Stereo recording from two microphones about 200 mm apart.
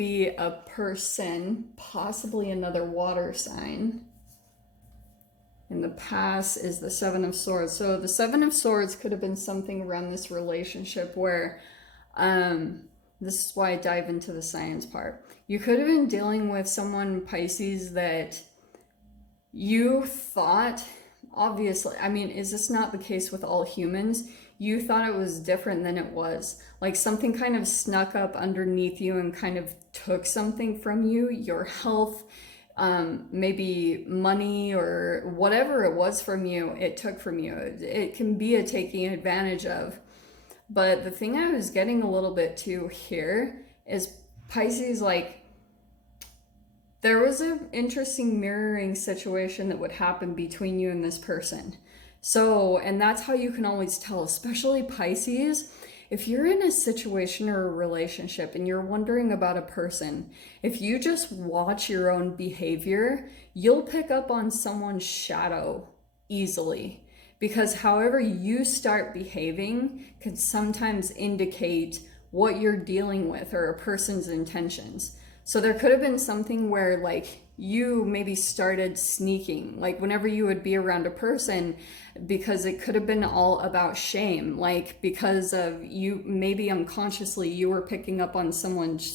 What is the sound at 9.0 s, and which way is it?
Speech, 35° left (ahead or behind).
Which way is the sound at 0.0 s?
60° left (ahead or behind).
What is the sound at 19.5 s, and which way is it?
Speech, 50° left (ahead or behind).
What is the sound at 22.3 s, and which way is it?
Speech, 55° left (ahead or behind).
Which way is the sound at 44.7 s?
55° left (ahead or behind).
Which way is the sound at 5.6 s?
60° left (ahead or behind).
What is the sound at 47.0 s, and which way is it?
Speech, 50° left (ahead or behind).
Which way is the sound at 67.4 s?
55° left (ahead or behind).